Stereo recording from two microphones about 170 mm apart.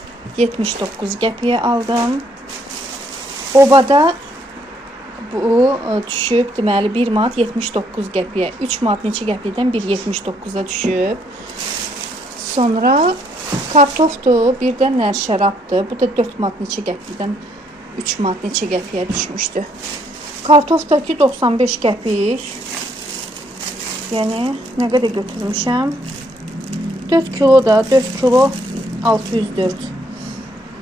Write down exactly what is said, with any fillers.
yetmiş dokuz qəpiyə aldım. Obada bu düşüb, deməli bir manat yetmiş dokuz qəpiyə. üç manat neçə qəpiyədən bir yetmiş dokkuza düşüb. Sonra kartofdur, birdən nər şərabdır. Bu da dörd manat neçə qəpiyədən üç manat neçə qəpiyə düşmüşdü. Kartofdakı doxsan beş qəpik. Yəni nə qədər götürmüşəm? dörd kilo da, dörd kilo altı yüz dörd.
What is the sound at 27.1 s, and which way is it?
Speech, 25° right (ahead or behind).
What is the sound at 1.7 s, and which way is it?
Speech, 20° right (ahead or behind).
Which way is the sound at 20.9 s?
35° right (ahead or behind).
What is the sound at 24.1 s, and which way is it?
Speech, 30° right (ahead or behind).